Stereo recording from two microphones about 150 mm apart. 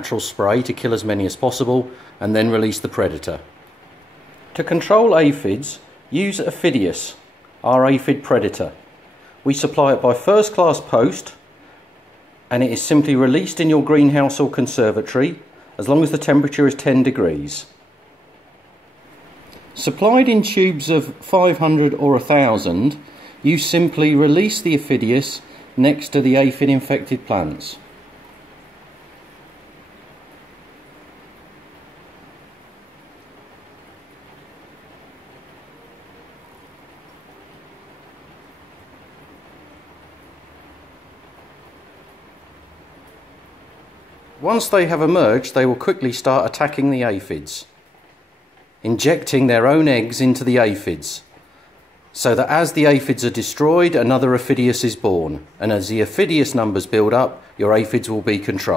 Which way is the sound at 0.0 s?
Centre (ahead or behind).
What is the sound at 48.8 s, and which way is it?
Speech, centre (ahead or behind).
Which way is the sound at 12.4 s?
5° left (ahead or behind).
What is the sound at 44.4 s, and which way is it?
Speech, centre (ahead or behind).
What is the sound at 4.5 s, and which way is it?
Speech, 5° left (ahead or behind).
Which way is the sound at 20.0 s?
35° right (ahead or behind).